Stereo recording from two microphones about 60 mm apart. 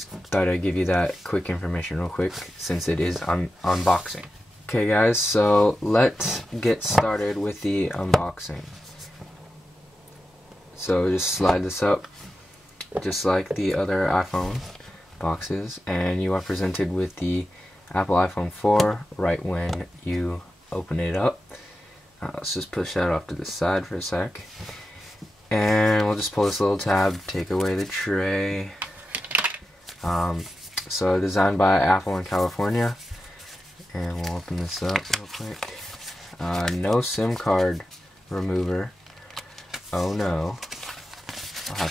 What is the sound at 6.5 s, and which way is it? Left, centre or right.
Speech, centre.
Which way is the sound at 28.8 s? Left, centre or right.
Right.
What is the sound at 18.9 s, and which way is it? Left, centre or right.
Speech, centre.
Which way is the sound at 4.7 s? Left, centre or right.
Left.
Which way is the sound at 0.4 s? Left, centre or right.
Centre.